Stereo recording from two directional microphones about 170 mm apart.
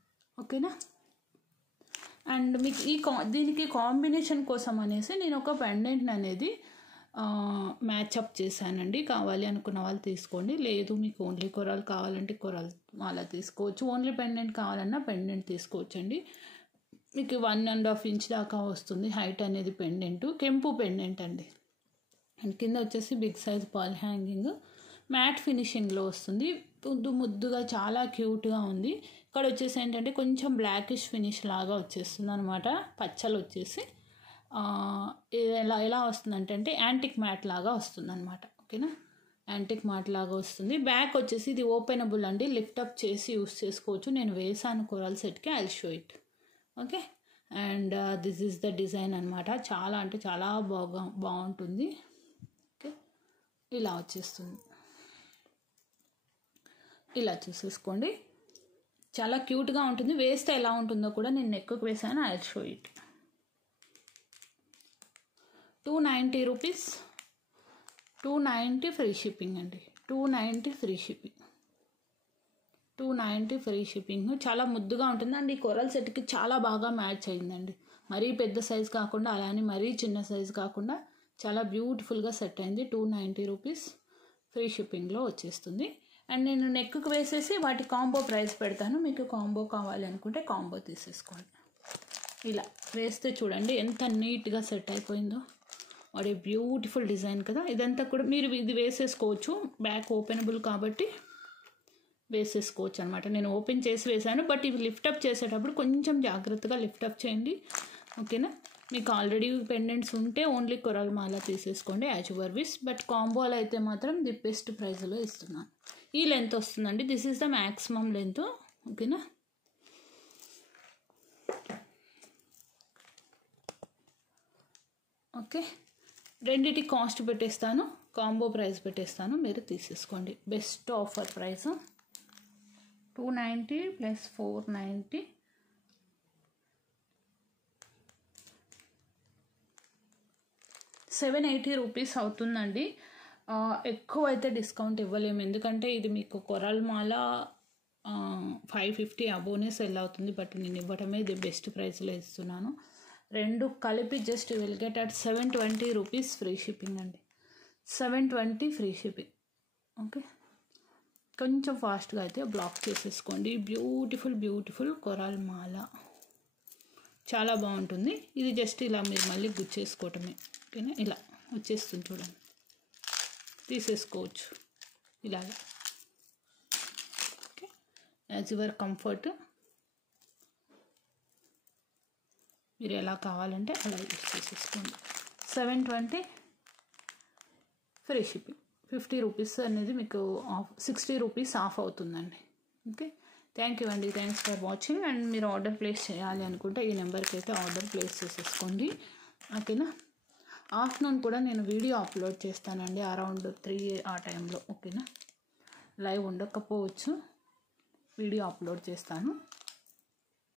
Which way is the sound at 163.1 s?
35° left (ahead or behind).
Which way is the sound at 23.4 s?
30° left (ahead or behind).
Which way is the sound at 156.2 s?
20° left (ahead or behind).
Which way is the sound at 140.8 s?
15° left (ahead or behind).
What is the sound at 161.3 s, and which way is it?
Speech, 15° left (ahead or behind).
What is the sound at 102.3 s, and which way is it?
Speech, 30° left (ahead or behind).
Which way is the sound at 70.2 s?
25° left (ahead or behind).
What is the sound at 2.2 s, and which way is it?
A woman's voice, 30° left (ahead or behind).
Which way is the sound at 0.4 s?
20° left (ahead or behind).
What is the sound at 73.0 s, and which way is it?
Speech, 25° left (ahead or behind).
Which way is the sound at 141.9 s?
Centre (ahead or behind).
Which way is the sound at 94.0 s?
30° left (ahead or behind).